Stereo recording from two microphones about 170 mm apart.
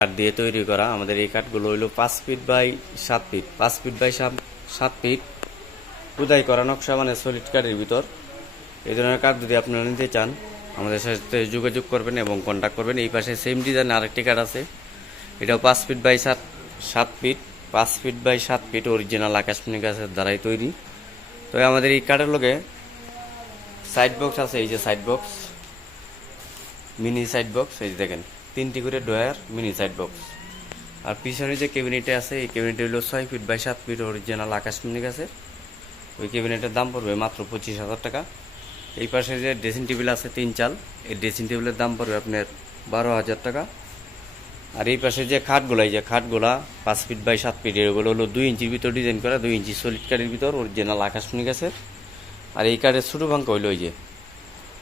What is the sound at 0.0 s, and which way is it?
Speech, 15° left (ahead or behind).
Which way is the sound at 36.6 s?
5° left (ahead or behind).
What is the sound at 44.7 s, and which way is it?
Speech, 5° right (ahead or behind).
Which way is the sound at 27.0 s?
Centre (ahead or behind).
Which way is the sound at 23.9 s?
5° left (ahead or behind).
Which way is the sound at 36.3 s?
Centre (ahead or behind).